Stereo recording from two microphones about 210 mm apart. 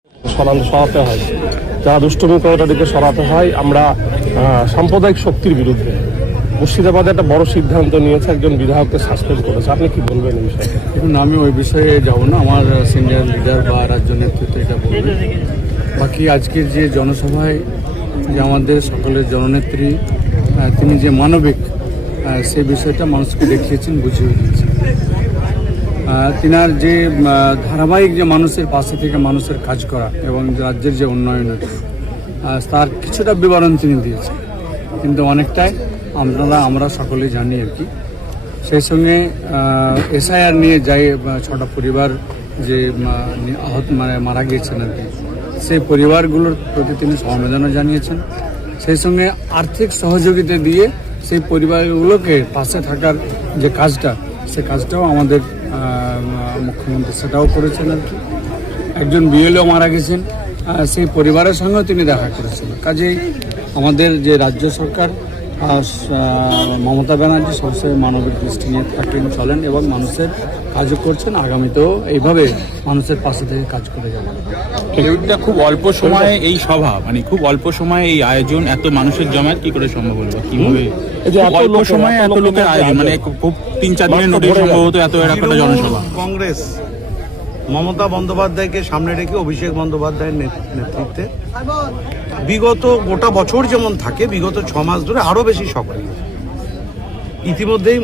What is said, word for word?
সরানো সরাতে হয়, যারা দুষ্টমি করে তাদেরকে সরাতে হয়। আমরা সাম্প্রদায়িক শক্তির বিরুদ্ধে মুর্শিদাবাদে একটা বড় সিদ্ধান্ত নিয়েছে, একজন বিধায়ককে সাসপেন্ড করেছে। আপনি কি বলবেন এই বিষয়ে? দেখুন, আমি ওই বিষয়ে যাব না, আমার সিনিয়র লিডার বা রাজ্য নেতৃত্ব এটা বলবে। বাকি আজকের যে জনসভায় যে আমাদের সকলের জননেত্রী তিনি যে মানবিক সেই বিষয়টা মানুষকে দেখিয়েছেন, বুঝিয়ে দিয়েছেন। তিনার যে ধারাবাহিক যে মানুষের পাশে থেকে মানুষের কাজ করা এবং রাজ্যের যে উন্নয়নের তার কিছুটা বিবরণ তিনি দিয়েছেন, কিন্তু অনেকটাই আপনারা আমরা সকলেই জানি আর কি। সেই সঙ্গে এসআইআর নিয়ে যাই ছটা পরিবার যে আহত মানে মারা গিয়েছেন আর কি, সেই পরিবারগুলোর প্রতি তিনি সমবেদনা জানিয়েছেন। সেই সঙ্গে আর্থিক সহযোগিতা দিয়ে সেই পরিবারগুলোকে পাশে থাকার যে কাজটা, সে কাজটাও আমাদের মুখ্যমন্ত্রী সেটাও করেছেন আর কি। একজন বিএলও মারা গেছেন, সেই পরিবারের সঙ্গেও তিনি দেখা করেছেন। কাজেই আমাদের যে রাজ্য সরকার মমতা ব্যানার্জি সবসময় মানবিক দৃষ্টি নিয়ে থাকেন, চলেন এবং মানুষের কাজও করছেন, আগামীতেও এইভাবে মানুষের পাশে থেকে কাজ করে যাবেন। এটা খুব অল্প সময়ে এই সভা, মানে খুব অল্প সময়ে এই আয়োজন, এত মানুষের জমায়েত কি করে সম্ভব হলো? কিভাবে অল্প সময়ে এত লোকের আয়োজন, মানে খুব তিন চার দিনের নোটিশ সম্ভবত এত একটা জনসভা? কংগ্রেস মমতা বন্দ্যোপাধ্যায়কে সামনে রেখে অভিষেক বন্দ্যোপাধ্যায়ের নেতৃত্বে বিগত গোটা বছর যেমন থাকে, বিগত ছ মাস ধরে আরো বেশি সক্রিয়। ইতিমধ্যেই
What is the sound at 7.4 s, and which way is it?
Speech, 30° right (ahead or behind).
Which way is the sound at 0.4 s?
30° right (ahead or behind).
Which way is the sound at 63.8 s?
45° left (ahead or behind).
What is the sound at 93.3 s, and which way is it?
A man's voice, 10° left (ahead or behind).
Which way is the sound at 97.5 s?
5° left (ahead or behind).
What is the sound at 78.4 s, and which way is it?
A man's voice, 35° right (ahead or behind).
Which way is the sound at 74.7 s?
15° right (ahead or behind).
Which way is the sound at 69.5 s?
35° left (ahead or behind).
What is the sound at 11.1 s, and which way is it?
Speech, 40° left (ahead or behind).